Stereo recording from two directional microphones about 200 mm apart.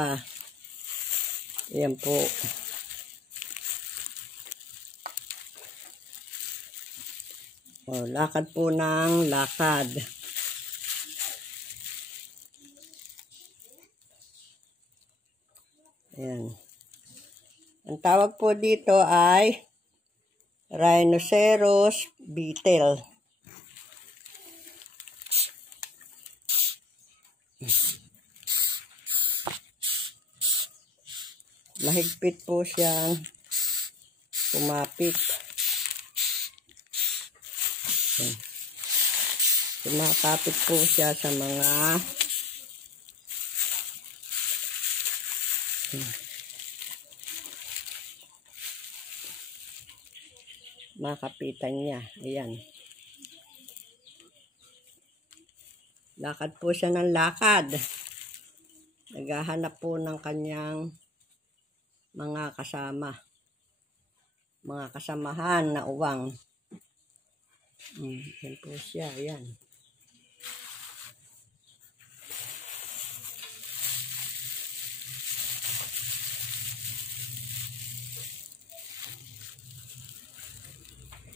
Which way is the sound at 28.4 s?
20° right (ahead or behind).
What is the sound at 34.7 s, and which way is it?
Mechanisms, 10° right (ahead or behind).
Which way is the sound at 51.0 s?
5° right (ahead or behind).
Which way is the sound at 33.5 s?
Centre (ahead or behind).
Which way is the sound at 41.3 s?
5° right (ahead or behind).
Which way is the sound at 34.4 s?
Centre (ahead or behind).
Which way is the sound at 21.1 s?
Centre (ahead or behind).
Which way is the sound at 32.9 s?
20° right (ahead or behind).